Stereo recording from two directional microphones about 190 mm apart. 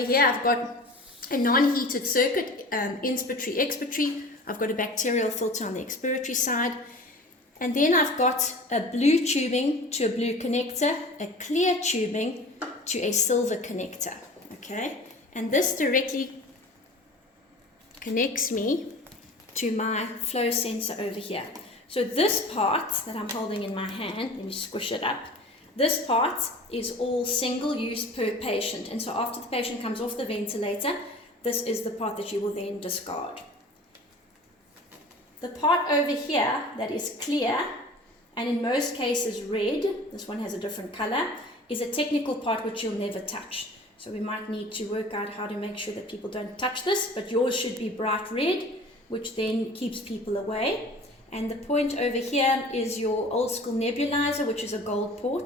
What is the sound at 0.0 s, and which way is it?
A woman's voice, 50° left (ahead or behind).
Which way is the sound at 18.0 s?
45° left (ahead or behind).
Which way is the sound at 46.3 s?
25° left (ahead or behind).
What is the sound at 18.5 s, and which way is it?
A woman's voice, 45° left (ahead or behind).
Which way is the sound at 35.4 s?
20° left (ahead or behind).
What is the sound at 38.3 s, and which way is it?
Speech, 20° left (ahead or behind).